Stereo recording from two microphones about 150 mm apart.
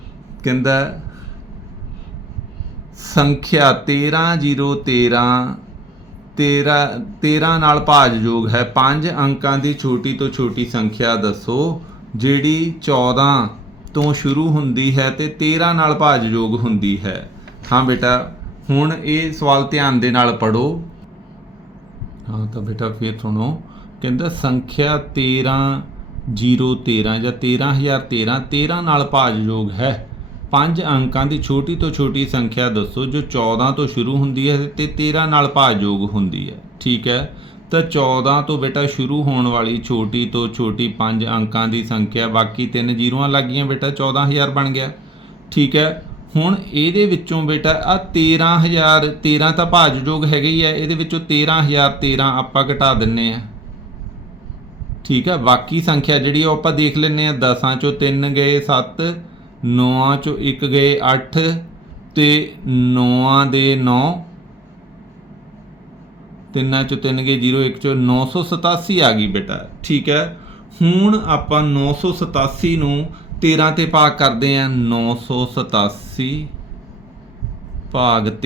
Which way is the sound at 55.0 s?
35° right (ahead or behind).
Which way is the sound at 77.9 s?
40° right (ahead or behind).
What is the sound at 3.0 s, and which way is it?
Speech, 20° right (ahead or behind).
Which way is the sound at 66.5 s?
35° right (ahead or behind).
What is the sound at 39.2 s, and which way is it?
Speech, 35° right (ahead or behind).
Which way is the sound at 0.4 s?
20° right (ahead or behind).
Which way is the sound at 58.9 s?
35° right (ahead or behind).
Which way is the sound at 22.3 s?
30° right (ahead or behind).